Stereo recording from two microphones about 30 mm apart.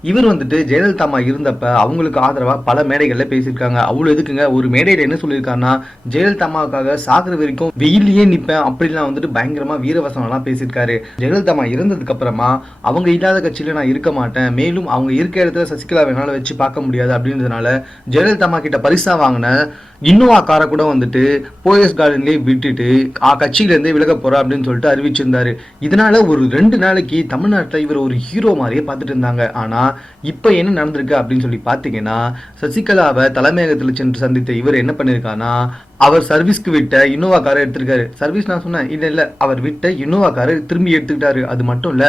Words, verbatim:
இவர் வந்துட்டு ஜெயலலிதா அம்மா இருந்தப்ப அவங்களுக்கு ஆதரவா பல மேடைகள்ல பேசியிருக்காங்க. அவ்வளவு எதுக்குங்க, ஒரு மேடையில என்ன சொல்லியிருக்காருன்னா, ஜெயலலிதா அம்மாவுக்காக சாகுற வரைக்கும் வெயிலேயே நிப்பேன் அப்படிலாம் வந்துட்டு பயங்கரமா வீரவசனம் எல்லாம் பேசியிருக்காரு. ஜெயலலிதா அம்மா இருந்ததுக்கு அப்புறமா அவங்க இல்லாத கட்சியில நான் இருக்க மாட்டேன், மேலும் அவங்க இருக்க இடத்துல சசிகலா வேணாலும் வச்சு பார்க்க முடியாது அப்படின்றதுனால ஜெயலலிதா அம்மா கிட்ட பரிசா வாங்கின இன்னோவா காரை கூட வந்துட்டு போயஸ் கார்டன்லேயே விட்டுட்டு கட்சியிலேருந்தே விலக போறா அப்படின்னு சொல்லிட்டு அறிவிச்சிருந்தாரு. இதனால ஒரு ரெண்டு நாளைக்கு தமிழ்நாட்டில் இவர் ஒரு ஹீரோ மாதிரியே பார்த்துட்டு இருந்தாங்க. ஆனா இப்போ என்ன நடந்திருக்கு அப்படின்னு சொல்லி பார்த்தீங்கன்னா, சசிகலாவை தலைமையகத்தில் சென்று சந்தித்த இவர் என்ன பண்ணியிருக்காருன்னா, அவர் சர்வீஸ்க்கு விட்ட இன்னோவா காரை எடுத்திருக்காரு. சர்வீஸ் நான் சொன்னேன் இல்ல இல்ல அவர் விட்ட இன்னோவா காரை திரும்பி எடுத்துக்கிட்டாரு. அது மட்டும் இல்ல,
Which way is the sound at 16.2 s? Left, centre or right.
Left.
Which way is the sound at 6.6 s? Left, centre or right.
Left.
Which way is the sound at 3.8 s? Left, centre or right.
Left.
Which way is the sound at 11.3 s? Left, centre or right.
Left.